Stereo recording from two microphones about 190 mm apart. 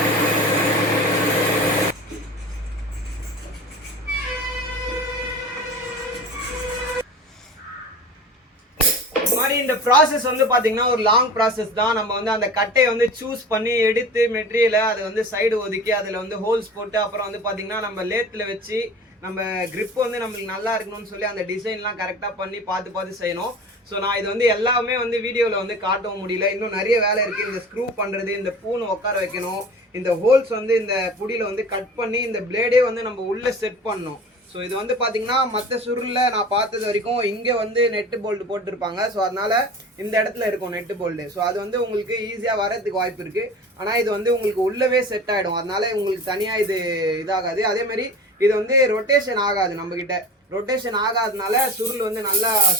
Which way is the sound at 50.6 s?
20° right (ahead or behind).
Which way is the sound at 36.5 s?
30° right (ahead or behind).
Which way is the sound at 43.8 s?
20° right (ahead or behind).